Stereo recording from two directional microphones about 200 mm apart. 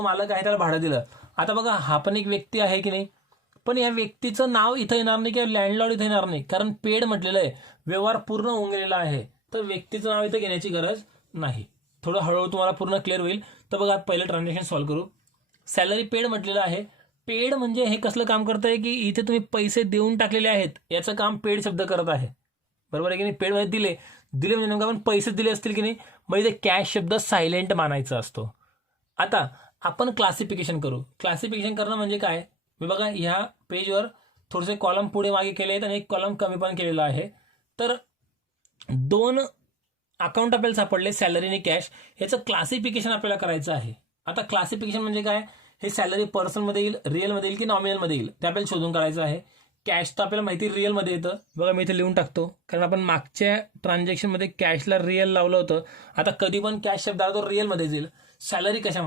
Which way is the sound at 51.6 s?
50° right (ahead or behind).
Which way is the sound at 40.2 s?
45° right (ahead or behind).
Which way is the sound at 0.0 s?
15° right (ahead or behind).